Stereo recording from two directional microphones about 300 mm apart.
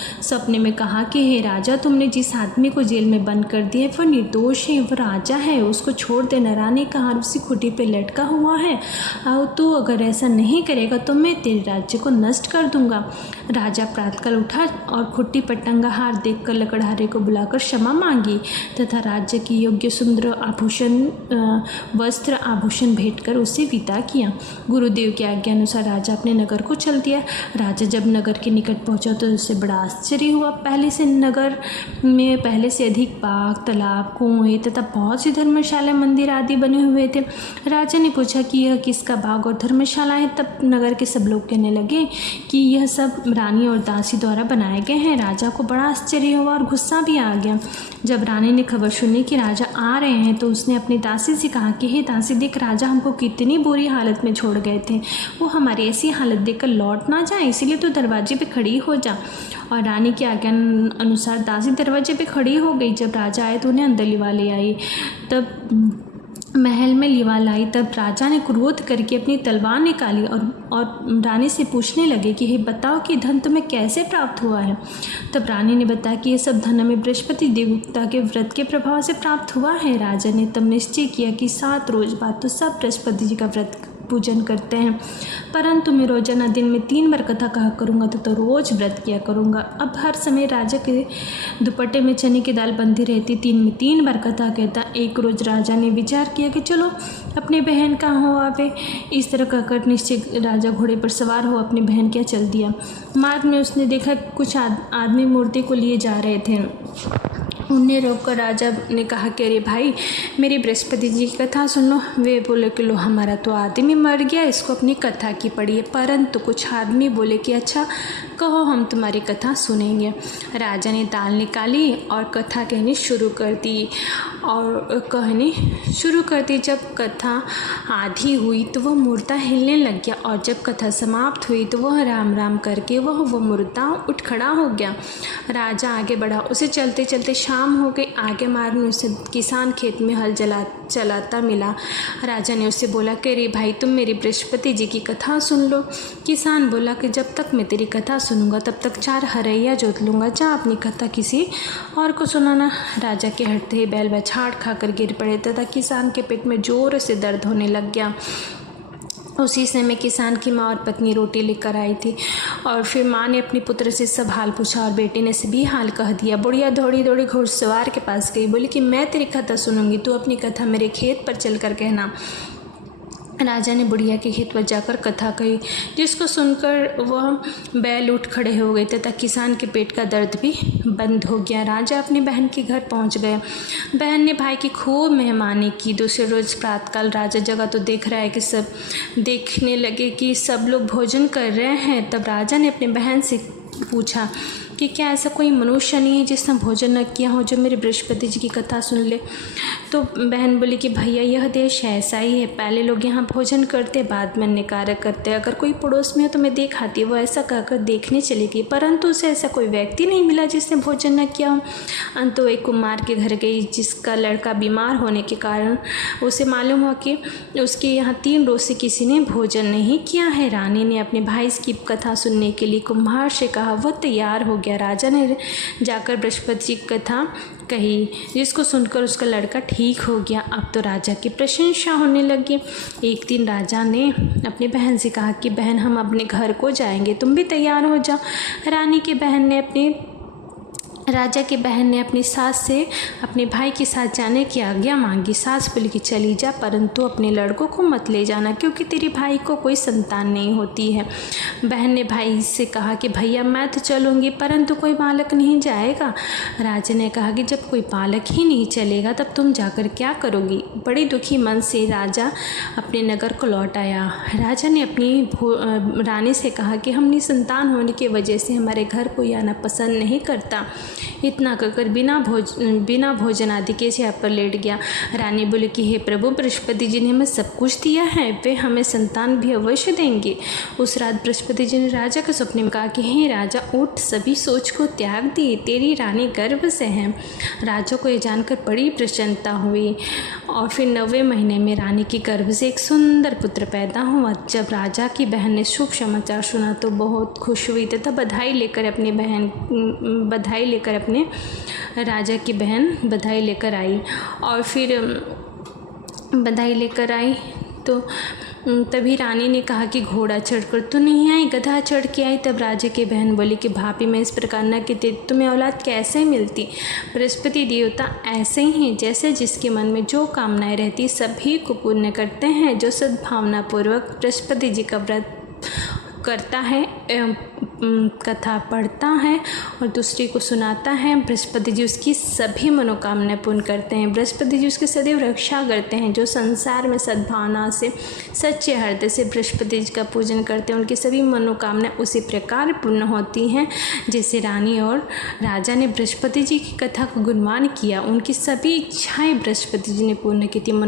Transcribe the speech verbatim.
सपने में कहा कि हे राजा, तुमने जिस आदमी को जेल में बंद कर दिया है वह निर्दोष है, वह राजा है, उसको छोड़ देना। रानी कहा उसी खूंटी पे लटका हुआ है, तो अगर ऐसा नहीं करेगा तो मैं तेरे राज्य को नष्ट कर दूंगा। राजा प्रातःकाल उठा और खूंटी पर टंगा हार देखकर लकड़हारे को बुलाकर क्षमा मांगी तथा राज्य की योग्य सुंदर आभूषण वस्त्र आभूषण भेंट कर उसे विदा किया। गुरुदेव की आज्ञा अनुसार राजा अपने नगर को चल दिया। राजा जब नगर के निकट पहुंचा तो उसे बड़ा आश्चर्य हुआ। पहले से नगर में पहले से अधिक बाग, तालाब, कुएं तथा बहुत सी धर्मशाला, मंदिर आदि बने हुए थे। राजा ने पूछा कि यह किसका बाग और धर्मशाला है। तब नगर के सब लोग कहने लगे कि यह सब रानी और दासी द्वारा बनाए गए हैं। राजा को बड़ा आश्चर्य हुआ और गुस्सा भी आ गया। जब रानी ने खबर सुनी कि राजा आ रहे हैं तो उसने अपनी दासी से कहा कि हे दासी, देख राजा हमको कितनी बुरी हालत में छोड़ गए थे, वो हमारी ऐसी हालत देखकर लौट ना जाए, इसीलिए तो दरवाजे पे खड़ी हो जा। और रानी की आज्ञा अनुसार दासी दरवाजे पे खड़ी हो गई। जब राजा आए तो उन्हें अंदर लिवा ले आई। तब महल में लिवा लाई। तब राजा ने क्रोध करके अपनी तलवार निकाली और और रानी से पूछने लगे कि हे बताओ कि धन तुम्हें कैसे प्राप्त हुआ है। तब रानी ने बताया कि यह सब धन हमें बृहस्पति देवता के व्रत के प्रभाव से प्राप्त हुआ है। राजा ने तब निश्चय किया कि सात रोज बाद तो सब बृहस्पति जी का व्रत पूजन करते हैं, परंतु मैं रोजाना दिन में तीन बार कथा कहा करूँगा तो, तो रोज़ व्रत किया करूँगा। अब हर समय राजा के दुपट्टे में चने की दाल बंधी रहती, तीन में तीन बार कथा कहता। एक रोज़ राजा ने विचार किया कि चलो अपनी बहन कहाँ हो आवे। इस तरह कहकर निश्चय राजा घोड़े पर सवार हो अपनी बहन क्या चल दिया। मार्ग में उसने देखा कुछ आदमी मूर्ति को लिए जा रहे थे। उन्हें रोककर राजा ने कहा कि अरे भाई, मेरी बृहस्पति जी की कथा सुन लो। वे बोले कि लो, हमारा तो आदमी मर गया, इसको अपनी कथा की पड़ी है। परंतु कुछ आदमी बोले कि अच्छा कहो, हम तुम्हारी कथा सुनेंगे। राजा ने दाल निकाली और कथा कहनी शुरू कर दी और कहनी शुरू कर दी। जब कथा आधी हुई तो वह मुर्दा हिलने लग गया और जब कथा समाप्त हुई तो वह राम राम करके वह वह मुर्दा उठ खड़ा हो गया। राजा आगे बढ़ा। उसे चलते चलते शाम हो गई। आगे मार्ग में उसे किसान खेत में हल जला चलाता मिला। राजा ने उससे बोला कि रे भाई, तुम मेरी बृहस्पति जी की कथा सुन लो। किसान बोला कि जब तक मैं तेरी कथा सुनूंगा तब तक चार हरैया जोत लूँगा, जा अपनी कथा किसी और को सुनाना। राजा के हटते ही बैल बछाड़ खाकर गिर पड़े तथा किसान के पेट में जोर से दर्द होने लग गया। उसी समय किसान की माँ और पत्नी रोटी लेकर आई थी और फिर माँ ने अपने पुत्र से सब हाल पूछा और बेटे ने सभी हाल कह दिया। बुढ़िया दौड़ी दौड़ी घुड़सवार के पास गई, बोली कि मैं तेरी कथा सुनूंगी, तू अपनी कथा मेरे खेत पर चलकर कहना। राजा ने बुढ़िया के खेत पर जाकर कथा कही, जिसको सुनकर वह बैल उठ खड़े हो गए तथा किसान के पेट का दर्द भी बंद हो गया। राजा अपनी बहन के घर पहुंच गए। बहन ने भाई की खूब मेहमानी की। दूसरे रोज़ प्रातःकाल राजा जगा तो देख रहा है कि सब देखने लगे कि सब लोग भोजन कर रहे हैं। तब राजा ने अपनी बहन से पूछा कि क्या ऐसा कोई मनुष्य नहीं है जिसने भोजन न किया हो जो मेरे बृहस्पति जी की कथा सुन ले। तो बहन बोली कि भैया यह देश है ऐसा ही है, पहले लोग यहाँ भोजन करते बाद में अन्य कार्य करते, अगर कोई पड़ोस में है तो मैं देख आती। वो ऐसा कहकर देखने चली गई, परंतु उसे ऐसा कोई व्यक्ति नहीं मिला जिसने भोजन न किया हो। अंत एक कुमार के घर गई जिसका लड़का बीमार होने के कारण उसे मालूम हुआ कि उसके यहाँ तीन रोज से किसी ने भोजन नहीं किया है। रानी ने अपने भाई की कथा सुनने के लिए कुम्हार से कहा, वह तैयार हो गया। राजा ने जाकर बृहस्पति जी की कथा कही जिसको सुनकर उसका लड़का ठीक हो गया। अब तो राजा की प्रशंसा होने लगी। एक दिन राजा ने अपनी बहन से कहा कि बहन हम अपने घर को जाएंगे, तुम भी तैयार हो जाओ। रानी की बहन ने अपनी राजा की बहन ने अपनी सास से अपने भाई के साथ जाने की आज्ञा मांगी। सास बोली कि चली जा, परंतु अपने लड़कों को मत ले जाना क्योंकि तेरे भाई को कोई संतान नहीं होती है। बहन ने भाई से कहा कि भैया मैं तो चलूँगी परंतु कोई बालक नहीं जाएगा। राजा ने कहा कि जब कोई बालक ही नहीं चलेगा तब तुम जाकर क्या करोगी। बड़ी दुखी मन से राजा अपने नगर को लौट आया। राजा ने अपनी रानी से कहा कि हम निसंतान होने की वजह से हमारे घर कोई आना पसंद नहीं करता। इतना कहकर बिना भोज बिना भोजन आदि के चेयर पर लेट गया। रानी बोली कि हे प्रभु, बृहस्पति जी ने हमें सब कुछ दिया है, वे हमें संतान भी अवश्य देंगे। उस रात बृहस्पति जी ने राजा के सपने में कहा कि हे राजा उठ, सभी सोच को त्याग दिए, तेरी रानी गर्भ से है। राजा को यह जानकर बड़ी प्रसन्नता हुई और फिर नवे महीने में रानी के गर्भ से एक सुंदर पुत्र पैदा हुआ। जब राजा की बहन ने शुभ समाचार सुना तो बहुत खुश हुई तथा बधाई लेकर अपनी बहन बधाई लेकर अपने राजा की बहन बधाई लेकर आई और फिर बधाई लेकर आई तो तभी रानी ने कहा कि घोड़ा चढ़कर तो नहीं आई, गधा चढ़ के आई। तब राजा की बहन बोली कि भाभी मैं इस प्रकार न कि तुम्हें औलाद कैसे मिलती। बृहस्पति देवता ऐसे ही हैं, जैसे जिसके मन में जो कामनाएं रहती सभी को पूर्ण करते हैं। जो सद्भावना पूर्वक बृहस्पति जी का व्रत करता है, कथा पढ़ता है और दूसरे को सुनाता है, बृहस्पति जी उसकी सभी मनोकामनाएं पूर्ण करते हैं। बृहस्पति जी उसकी सदैव रक्षा करते हैं। जो संसार में सद्भावना से सच्चे हृदय से बृहस्पति जी का पूजन करते हैं उनकी सभी मनोकामनाएं उसी प्रकार पूर्ण होती हैं जैसे रानी और राजा ने बृहस्पति जी की कथा को गुणगान किया। उनकी सभी इच्छाएं बृहस्पति जी ने पूर्ण की थी।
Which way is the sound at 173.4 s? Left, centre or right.
Left.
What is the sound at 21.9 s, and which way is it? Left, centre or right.
A woman's voice, left.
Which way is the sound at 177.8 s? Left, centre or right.
Left.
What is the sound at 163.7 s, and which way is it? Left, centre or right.
A woman's voice, left.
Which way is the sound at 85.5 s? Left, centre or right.
Left.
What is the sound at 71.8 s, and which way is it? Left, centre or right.
A woman's voice, left.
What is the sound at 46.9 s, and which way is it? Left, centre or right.
A woman's voice, left.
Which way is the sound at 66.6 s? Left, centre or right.
Left.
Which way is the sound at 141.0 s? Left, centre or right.
Left.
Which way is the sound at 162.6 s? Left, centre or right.
Left.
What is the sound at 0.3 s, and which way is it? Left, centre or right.
A woman's voice, left.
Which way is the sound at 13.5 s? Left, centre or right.
Left.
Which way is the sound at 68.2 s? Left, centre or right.
Left.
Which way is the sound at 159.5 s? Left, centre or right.
Left.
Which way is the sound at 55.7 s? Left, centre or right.
Left.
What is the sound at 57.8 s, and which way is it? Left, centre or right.
A woman's voice, left.